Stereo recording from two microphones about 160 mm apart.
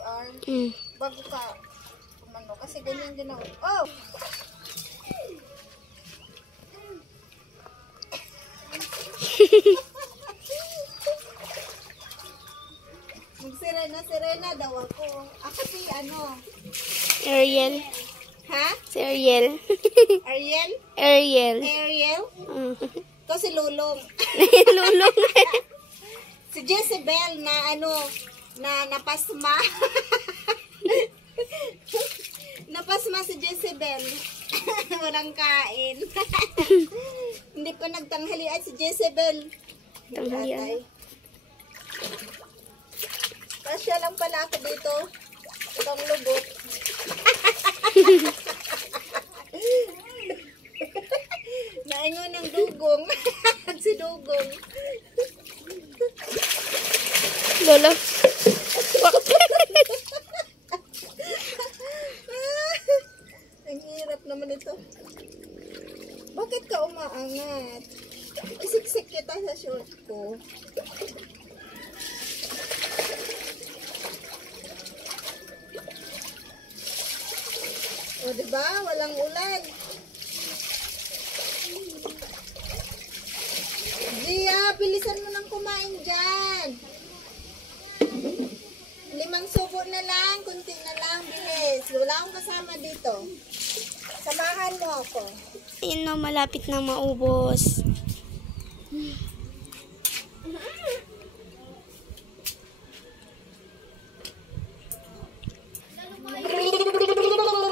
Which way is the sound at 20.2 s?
25° right (ahead or behind).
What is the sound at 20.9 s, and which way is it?
A child's voice, centre (ahead or behind).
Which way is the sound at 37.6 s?
25° right (ahead or behind).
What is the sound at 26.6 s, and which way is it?
A child's voice, 25° right (ahead or behind).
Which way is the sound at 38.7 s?
10° right (ahead or behind).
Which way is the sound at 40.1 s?
Centre (ahead or behind).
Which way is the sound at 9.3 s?
Centre (ahead or behind).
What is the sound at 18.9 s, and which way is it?
A child's voice, centre (ahead or behind).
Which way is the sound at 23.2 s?
25° right (ahead or behind).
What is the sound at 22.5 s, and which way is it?
Speech, centre (ahead or behind).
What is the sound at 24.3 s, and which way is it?
Speech, 5° right (ahead or behind).